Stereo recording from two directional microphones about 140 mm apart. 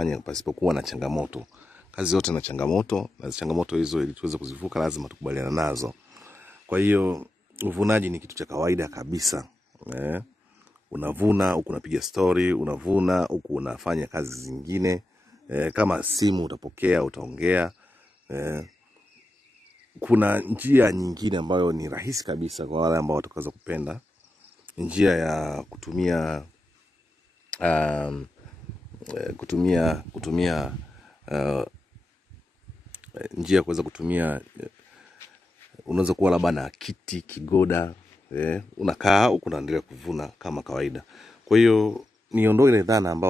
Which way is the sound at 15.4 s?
10° right (ahead or behind).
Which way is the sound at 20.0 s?
10° right (ahead or behind).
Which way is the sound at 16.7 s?
5° right (ahead or behind).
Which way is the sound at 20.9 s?
25° right (ahead or behind).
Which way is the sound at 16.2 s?
30° right (ahead or behind).